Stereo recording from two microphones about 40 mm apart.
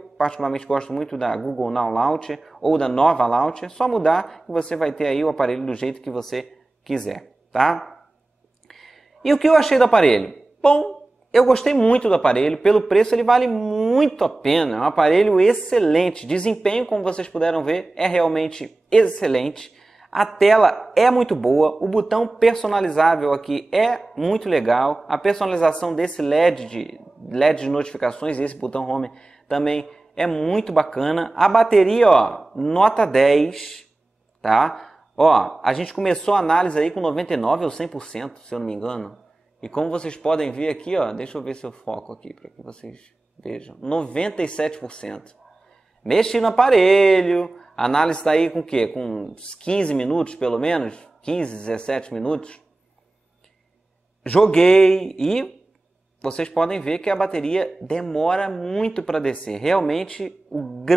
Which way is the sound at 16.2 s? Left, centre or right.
Left.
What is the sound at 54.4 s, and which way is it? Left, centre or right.
Speech, centre.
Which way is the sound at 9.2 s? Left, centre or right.
Centre.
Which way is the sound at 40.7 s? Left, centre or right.
Left.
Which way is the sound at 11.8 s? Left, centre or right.
Left.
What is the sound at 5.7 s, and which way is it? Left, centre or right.
A woman's voice, centre.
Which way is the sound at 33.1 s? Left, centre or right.
Centre.